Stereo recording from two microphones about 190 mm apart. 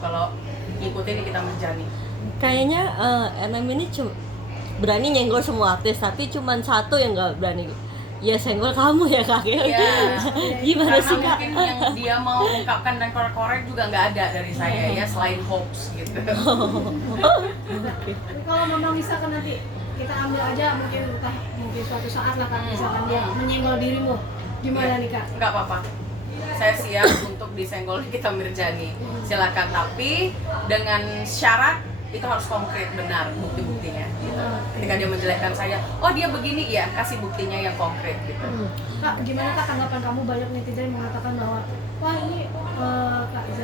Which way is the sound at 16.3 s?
25° right (ahead or behind).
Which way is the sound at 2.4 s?
25° right (ahead or behind).